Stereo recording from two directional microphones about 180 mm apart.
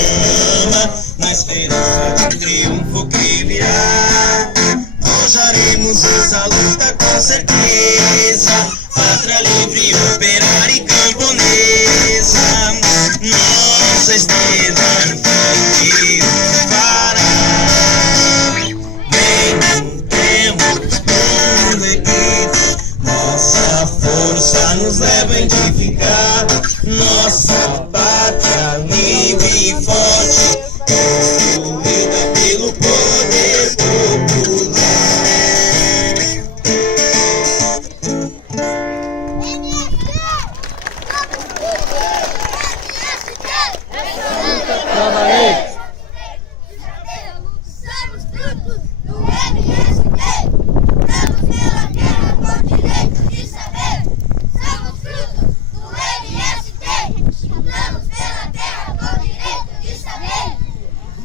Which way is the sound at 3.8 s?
30° right (ahead or behind).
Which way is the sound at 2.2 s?
25° right (ahead or behind).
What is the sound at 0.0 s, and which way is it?
Music, 45° left (ahead or behind).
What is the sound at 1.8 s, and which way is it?
Music, 5° right (ahead or behind).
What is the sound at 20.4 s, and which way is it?
Music, centre (ahead or behind).